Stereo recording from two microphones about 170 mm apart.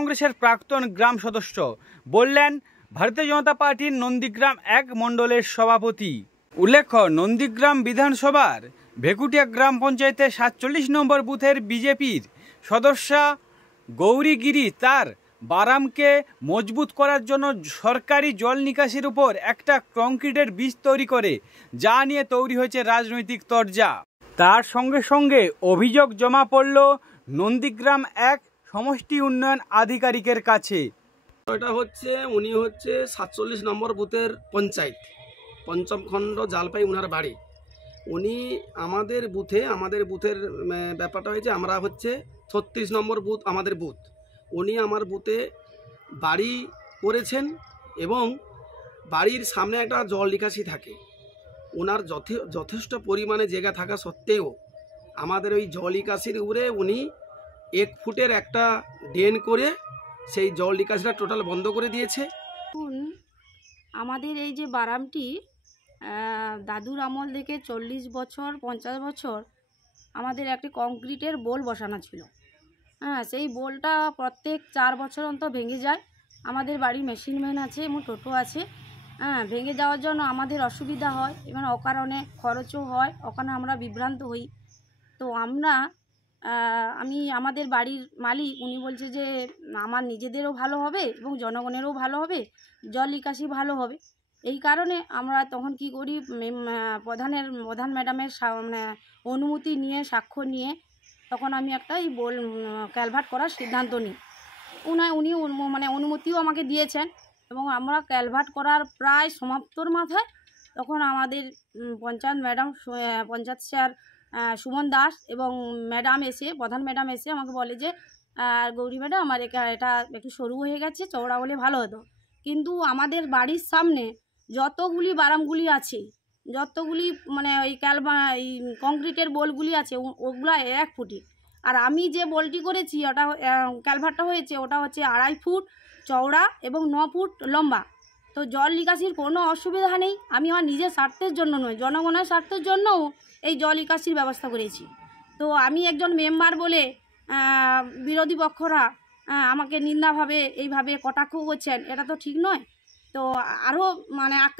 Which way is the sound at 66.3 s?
25° left (ahead or behind).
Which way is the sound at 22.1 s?
Centre (ahead or behind).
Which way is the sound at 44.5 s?
30° left (ahead or behind).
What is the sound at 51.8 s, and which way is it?
Speech, 35° left (ahead or behind).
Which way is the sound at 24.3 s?
15° left (ahead or behind).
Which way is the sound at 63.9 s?
30° left (ahead or behind).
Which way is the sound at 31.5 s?
30° left (ahead or behind).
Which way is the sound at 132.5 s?
30° left (ahead or behind).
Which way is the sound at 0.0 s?
10° left (ahead or behind).